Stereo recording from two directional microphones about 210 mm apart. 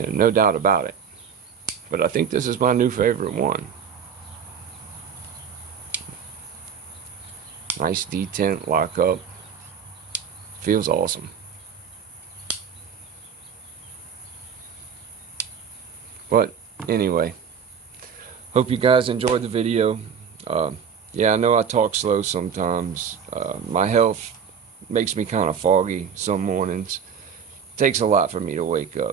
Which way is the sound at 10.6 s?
40° right (ahead or behind).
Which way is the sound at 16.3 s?
45° right (ahead or behind).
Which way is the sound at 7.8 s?
40° right (ahead or behind).